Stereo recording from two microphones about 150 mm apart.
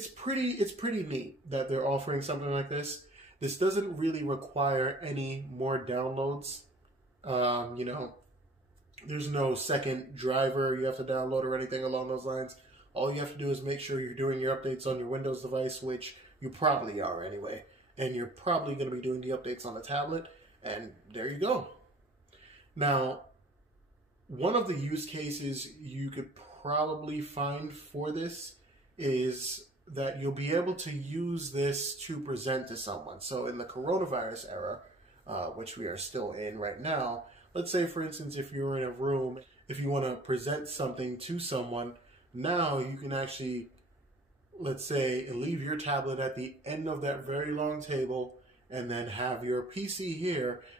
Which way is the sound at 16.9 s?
40° right (ahead or behind).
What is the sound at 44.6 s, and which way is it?
Speech, 40° right (ahead or behind).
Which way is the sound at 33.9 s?
45° right (ahead or behind).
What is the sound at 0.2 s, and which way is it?
Speech, 45° right (ahead or behind).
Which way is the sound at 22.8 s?
40° right (ahead or behind).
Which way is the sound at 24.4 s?
40° right (ahead or behind).